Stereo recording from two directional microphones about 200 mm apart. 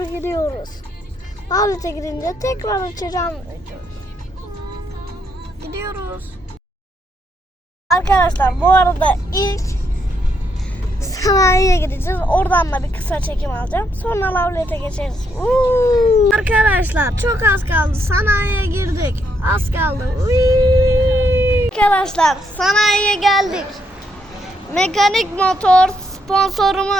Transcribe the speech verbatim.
Gidiyoruz. Tablete gidince tekrar açacağım. Gidiyoruz. Arkadaşlar bu arada ilk sanayiye gideceğiz. Oradan da bir kısa çekim alacağım. Sonra tablete geçeriz. Uuu. Arkadaşlar çok az kaldı. Sanayiye girdik. Az kaldı. Uuu. Arkadaşlar sanayiye geldik. Mekanik Motor sponsorumuz.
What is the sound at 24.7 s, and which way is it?
Speech, 5° left (ahead or behind).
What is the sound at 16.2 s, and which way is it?
Speech, 5° right (ahead or behind).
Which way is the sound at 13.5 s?
5° left (ahead or behind).